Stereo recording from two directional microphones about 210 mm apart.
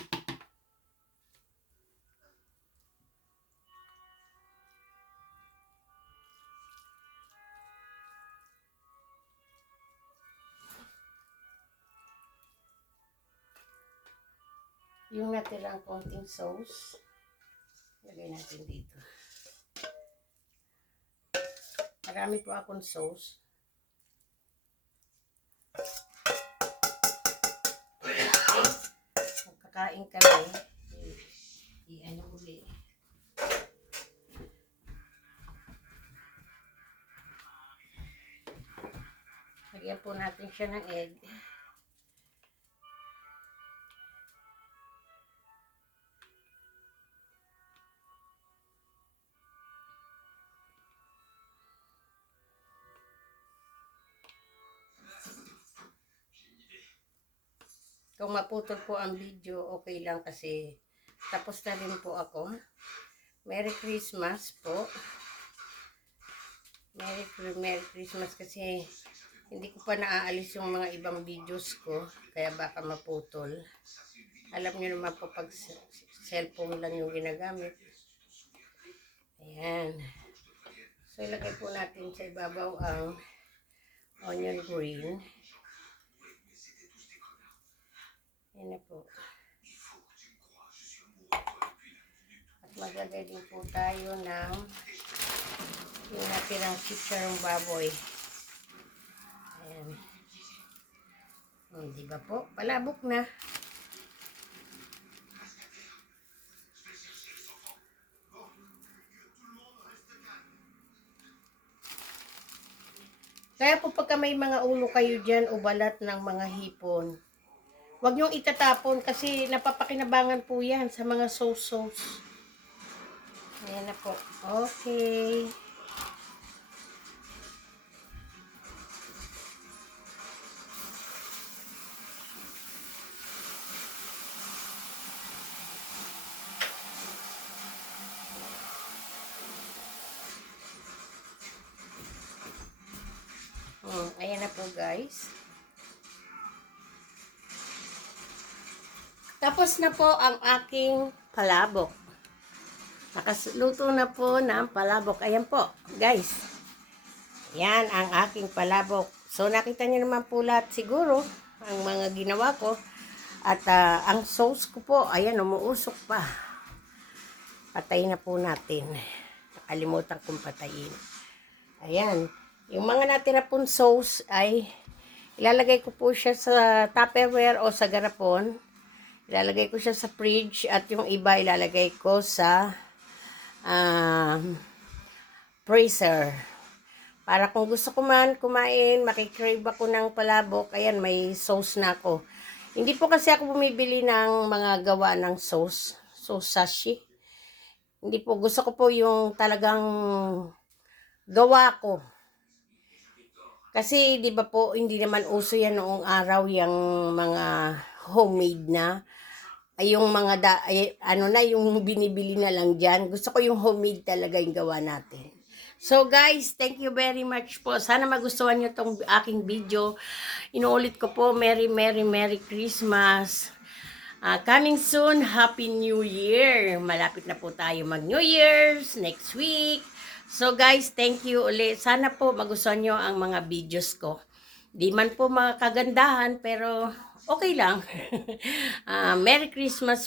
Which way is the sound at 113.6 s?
5° left (ahead or behind).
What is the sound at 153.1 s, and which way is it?
Speech, 20° left (ahead or behind).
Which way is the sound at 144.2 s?
Centre (ahead or behind).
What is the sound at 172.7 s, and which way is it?
Speech, 25° left (ahead or behind).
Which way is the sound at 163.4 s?
15° left (ahead or behind).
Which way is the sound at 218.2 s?
Centre (ahead or behind).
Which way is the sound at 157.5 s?
5° right (ahead or behind).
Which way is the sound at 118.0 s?
5° left (ahead or behind).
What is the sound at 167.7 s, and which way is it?
Speech, 15° left (ahead or behind).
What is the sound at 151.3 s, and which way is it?
A woman's voice, 10° left (ahead or behind).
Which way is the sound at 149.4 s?
50° left (ahead or behind).